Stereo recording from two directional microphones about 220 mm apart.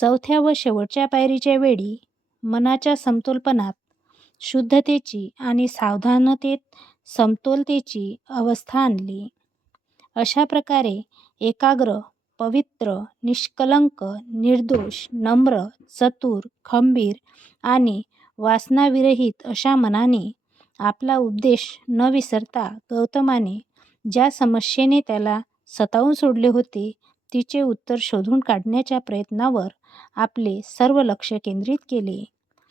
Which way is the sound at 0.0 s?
5° left (ahead or behind).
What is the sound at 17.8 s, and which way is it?
A woman's voice, 25° left (ahead or behind).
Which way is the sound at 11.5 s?
Centre (ahead or behind).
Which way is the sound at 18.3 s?
5° left (ahead or behind).